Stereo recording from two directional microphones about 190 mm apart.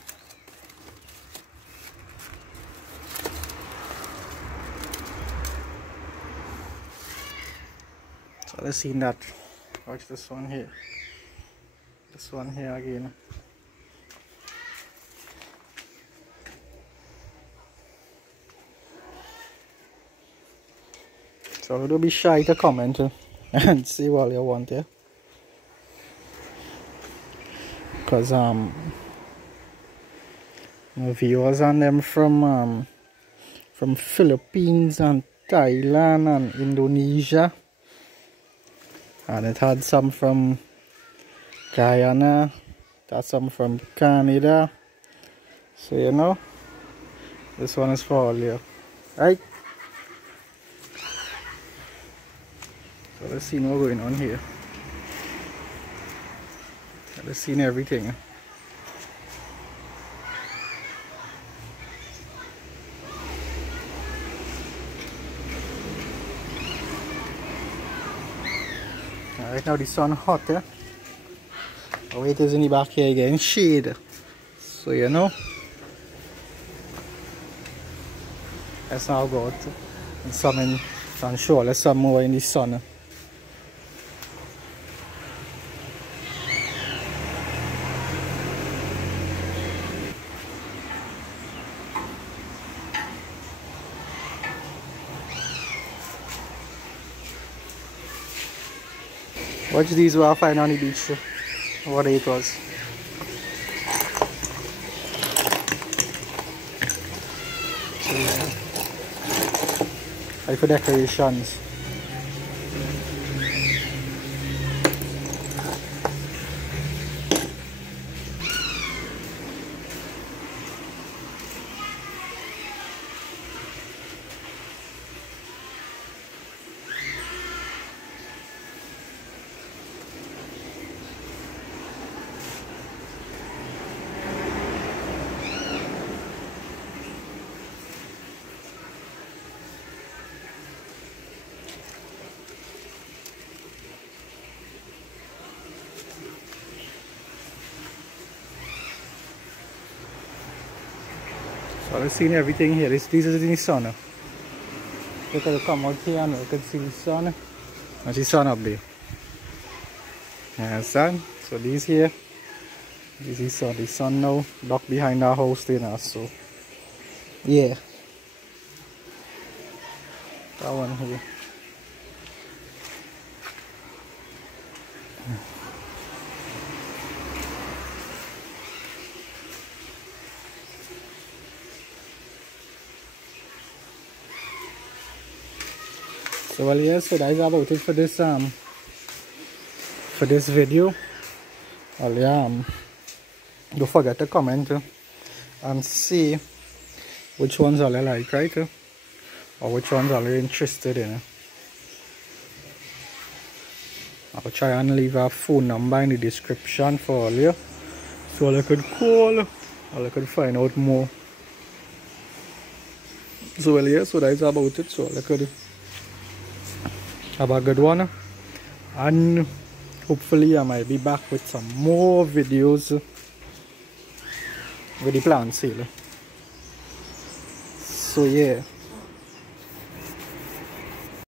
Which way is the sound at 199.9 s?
Centre (ahead or behind).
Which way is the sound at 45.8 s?
30° right (ahead or behind).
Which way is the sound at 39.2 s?
15° right (ahead or behind).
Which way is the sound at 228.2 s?
15° right (ahead or behind).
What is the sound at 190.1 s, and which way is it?
Speech, 30° right (ahead or behind).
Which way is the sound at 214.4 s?
25° right (ahead or behind).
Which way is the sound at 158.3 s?
15° right (ahead or behind).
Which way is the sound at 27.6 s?
40° right (ahead or behind).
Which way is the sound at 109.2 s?
15° right (ahead or behind).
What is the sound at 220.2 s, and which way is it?
Speech, 30° right (ahead or behind).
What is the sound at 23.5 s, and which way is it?
Speech, 35° right (ahead or behind).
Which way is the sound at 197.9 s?
10° right (ahead or behind).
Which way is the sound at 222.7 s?
40° right (ahead or behind).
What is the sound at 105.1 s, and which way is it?
Sewing machine, 20° right (ahead or behind).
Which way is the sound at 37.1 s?
30° right (ahead or behind).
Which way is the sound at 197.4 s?
30° right (ahead or behind).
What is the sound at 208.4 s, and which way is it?
Speech, 10° right (ahead or behind).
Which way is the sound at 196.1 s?
10° right (ahead or behind).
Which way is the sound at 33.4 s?
45° right (ahead or behind).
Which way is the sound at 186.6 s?
35° right (ahead or behind).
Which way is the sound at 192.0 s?
40° right (ahead or behind).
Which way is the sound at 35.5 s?
25° right (ahead or behind).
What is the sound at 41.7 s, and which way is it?
Speech, 30° right (ahead or behind).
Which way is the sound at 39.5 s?
25° right (ahead or behind).